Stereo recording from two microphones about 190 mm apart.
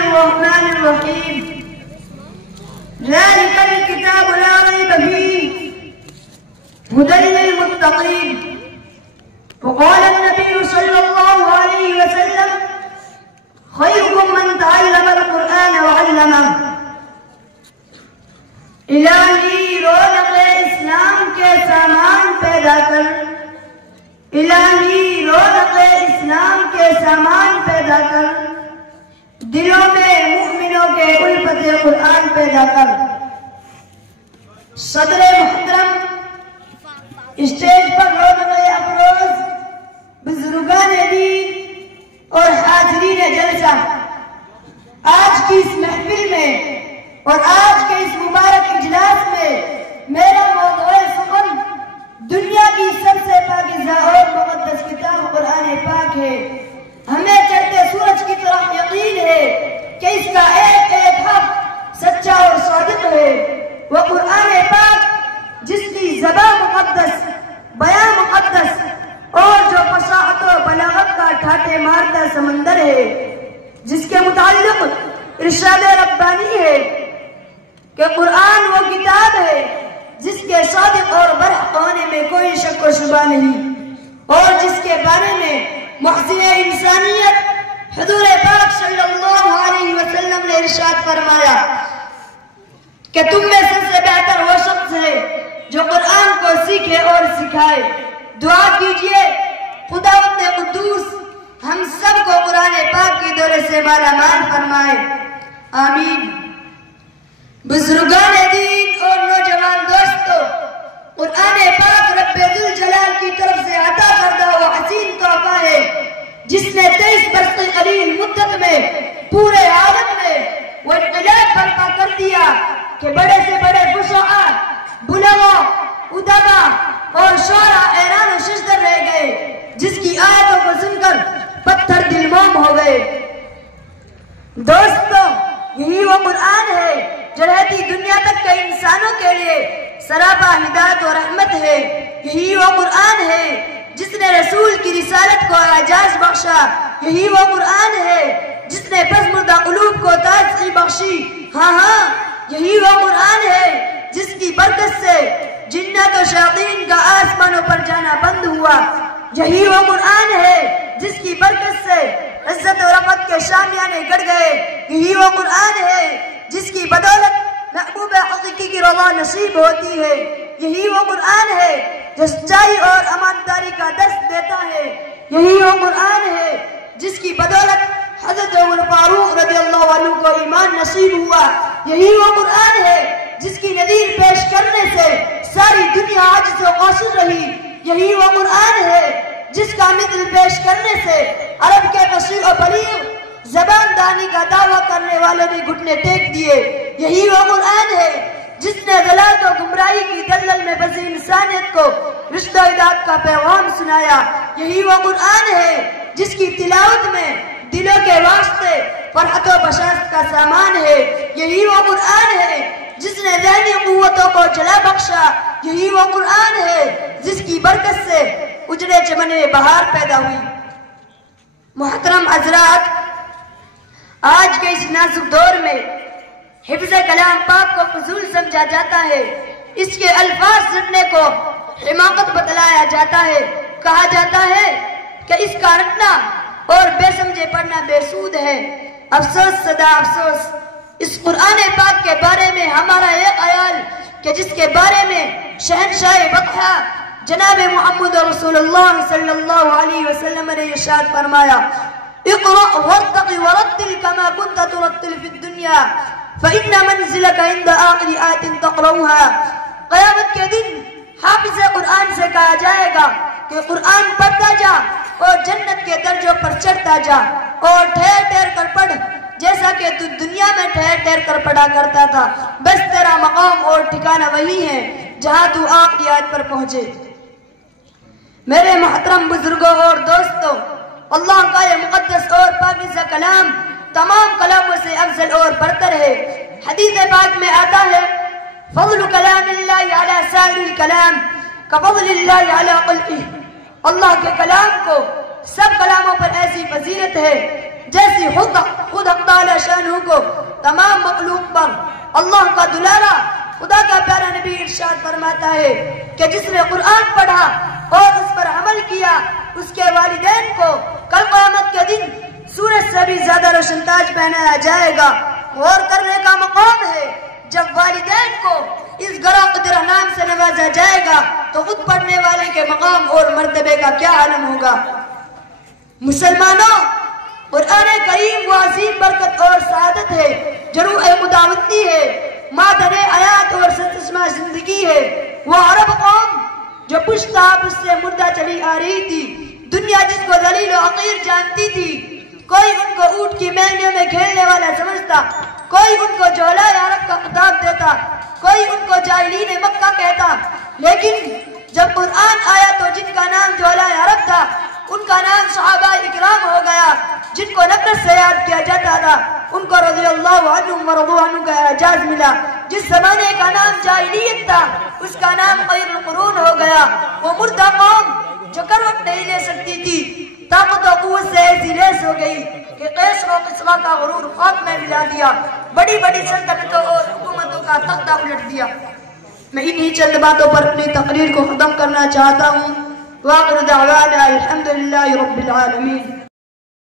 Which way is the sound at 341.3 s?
5° right (ahead or behind).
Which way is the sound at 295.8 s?
5° right (ahead or behind).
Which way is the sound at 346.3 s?
5° right (ahead or behind).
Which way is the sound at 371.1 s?
5° right (ahead or behind).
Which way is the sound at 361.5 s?
5° right (ahead or behind).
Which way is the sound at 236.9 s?
5° right (ahead or behind).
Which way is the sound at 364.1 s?
10° right (ahead or behind).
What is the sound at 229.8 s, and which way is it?
A woman's voice, 5° right (ahead or behind).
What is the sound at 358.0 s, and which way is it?
A man's voice, 5° right (ahead or behind).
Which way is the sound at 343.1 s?
5° right (ahead or behind).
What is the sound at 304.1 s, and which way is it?
A man's voice, 5° right (ahead or behind).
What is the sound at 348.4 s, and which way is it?
A man's voice, 5° right (ahead or behind).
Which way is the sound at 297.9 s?
5° right (ahead or behind).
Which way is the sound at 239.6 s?
5° right (ahead or behind).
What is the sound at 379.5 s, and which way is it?
Speech, 5° right (ahead or behind).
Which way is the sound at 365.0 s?
10° right (ahead or behind).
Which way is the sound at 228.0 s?
5° right (ahead or behind).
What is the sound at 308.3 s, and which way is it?
A man's voice, 5° right (ahead or behind).